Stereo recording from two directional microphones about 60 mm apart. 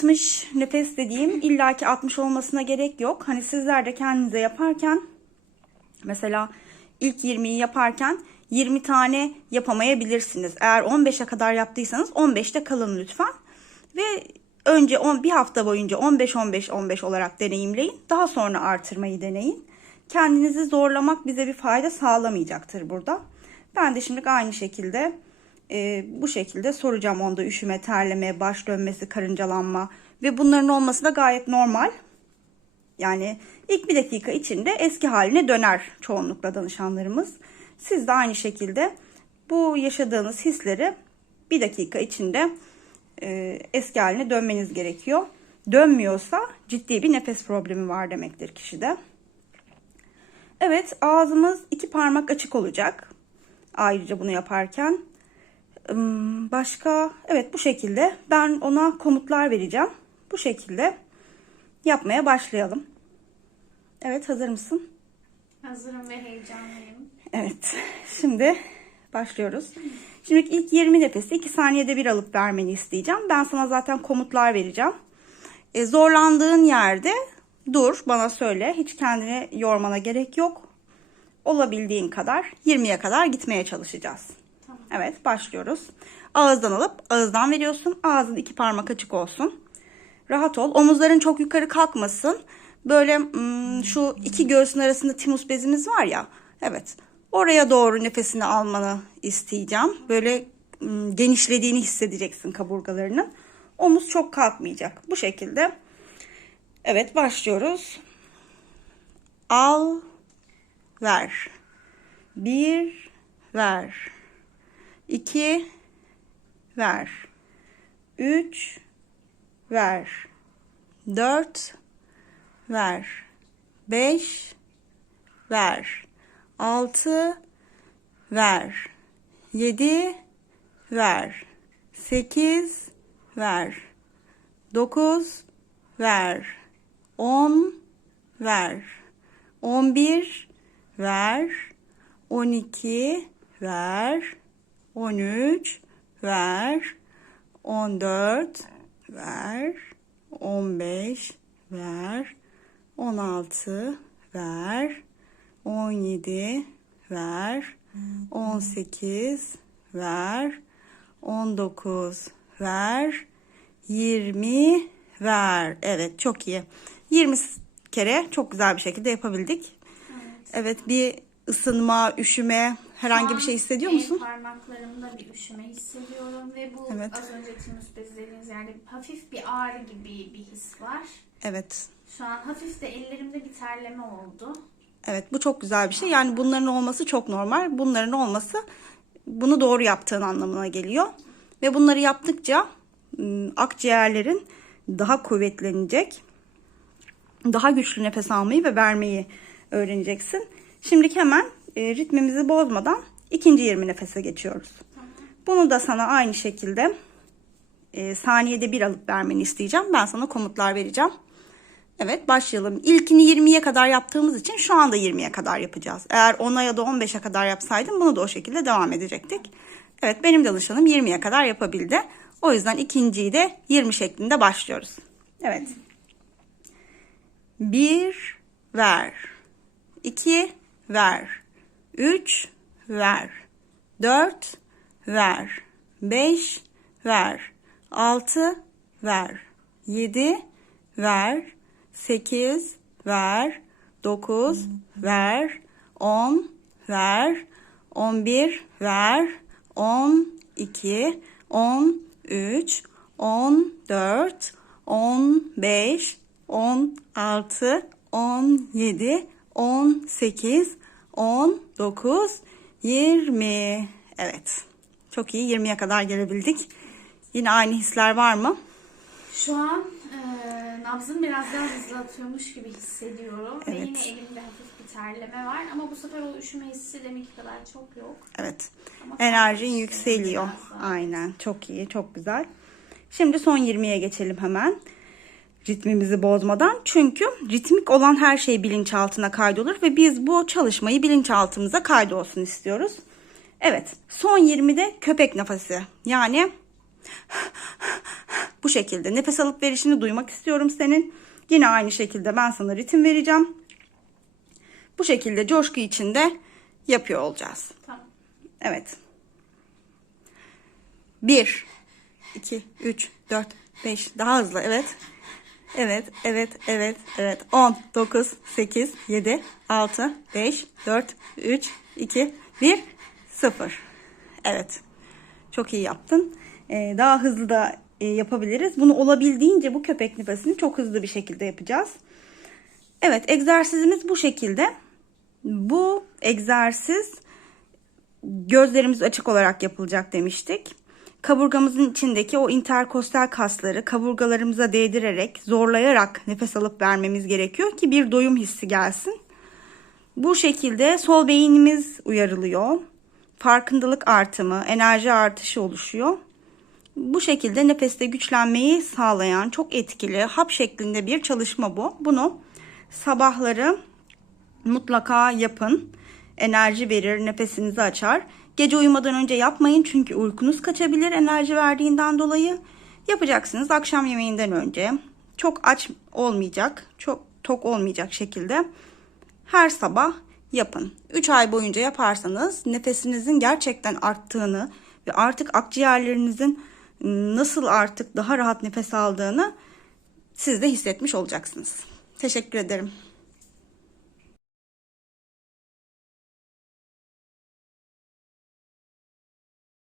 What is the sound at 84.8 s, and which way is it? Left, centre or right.
Speech, right.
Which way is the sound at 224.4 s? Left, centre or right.
Centre.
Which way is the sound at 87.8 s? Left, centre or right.
Right.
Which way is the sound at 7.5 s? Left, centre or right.
Right.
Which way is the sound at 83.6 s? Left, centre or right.
Right.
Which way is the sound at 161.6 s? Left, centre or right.
Left.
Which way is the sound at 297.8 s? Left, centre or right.
Left.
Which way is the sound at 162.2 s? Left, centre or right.
Left.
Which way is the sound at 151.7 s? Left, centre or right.
Left.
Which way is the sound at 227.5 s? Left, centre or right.
Centre.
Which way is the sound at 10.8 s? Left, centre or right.
Centre.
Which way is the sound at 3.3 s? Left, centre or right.
Right.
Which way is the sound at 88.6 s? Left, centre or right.
Centre.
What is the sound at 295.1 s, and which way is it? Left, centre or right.
Speech, centre.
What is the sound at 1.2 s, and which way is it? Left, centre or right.
Speech, right.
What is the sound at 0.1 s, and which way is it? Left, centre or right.
Speech, left.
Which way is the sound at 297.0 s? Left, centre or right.
Centre.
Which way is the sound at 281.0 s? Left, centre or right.
Right.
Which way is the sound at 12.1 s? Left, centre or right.
Centre.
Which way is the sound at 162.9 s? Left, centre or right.
Left.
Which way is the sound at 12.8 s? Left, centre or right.
Centre.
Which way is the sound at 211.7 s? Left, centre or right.
Left.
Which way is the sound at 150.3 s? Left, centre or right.
Left.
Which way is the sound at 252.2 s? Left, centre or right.
Left.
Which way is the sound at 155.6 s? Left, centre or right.
Left.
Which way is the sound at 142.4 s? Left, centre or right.
Left.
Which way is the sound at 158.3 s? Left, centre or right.
Left.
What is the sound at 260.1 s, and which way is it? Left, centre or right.
Speech, left.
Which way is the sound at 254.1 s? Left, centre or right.
Left.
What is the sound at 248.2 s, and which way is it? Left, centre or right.
Speech, left.